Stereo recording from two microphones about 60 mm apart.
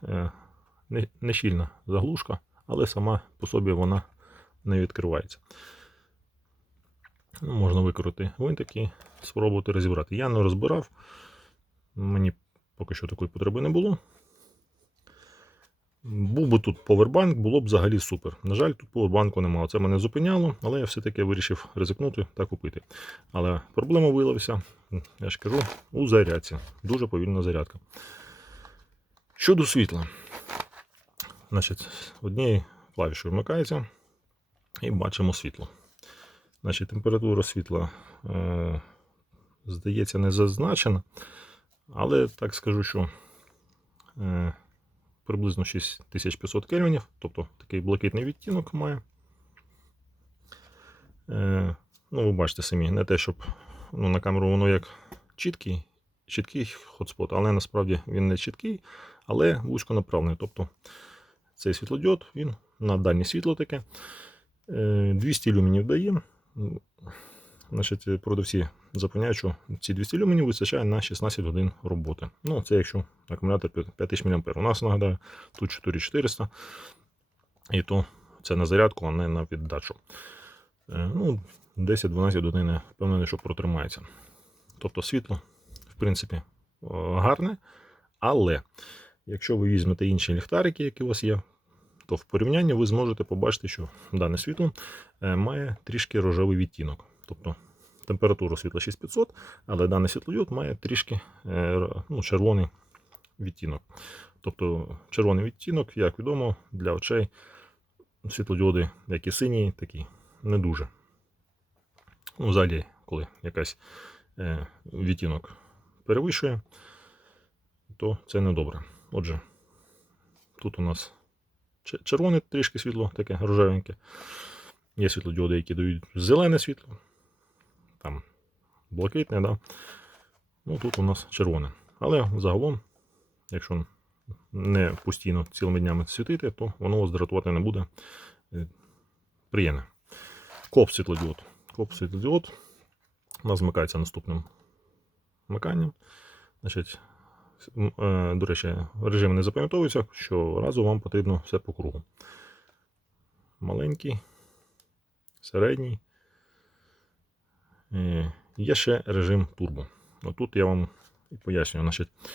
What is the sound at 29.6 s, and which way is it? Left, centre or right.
Speech, centre.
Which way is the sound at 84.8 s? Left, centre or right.
Centre.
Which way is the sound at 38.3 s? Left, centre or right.
Centre.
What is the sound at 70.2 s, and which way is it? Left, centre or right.
Speech, centre.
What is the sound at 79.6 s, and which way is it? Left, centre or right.
Speech, right.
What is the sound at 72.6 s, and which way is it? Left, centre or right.
Speech, left.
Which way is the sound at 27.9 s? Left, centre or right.
Right.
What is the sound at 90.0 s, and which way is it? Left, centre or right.
Speech, centre.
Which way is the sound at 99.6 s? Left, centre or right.
Right.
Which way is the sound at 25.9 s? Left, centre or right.
Right.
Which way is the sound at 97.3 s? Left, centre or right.
Right.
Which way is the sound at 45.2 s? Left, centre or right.
Right.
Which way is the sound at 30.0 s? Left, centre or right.
Right.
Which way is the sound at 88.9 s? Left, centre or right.
Centre.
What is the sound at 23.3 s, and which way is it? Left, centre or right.
Speech, centre.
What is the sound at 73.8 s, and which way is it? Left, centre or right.
Speech, centre.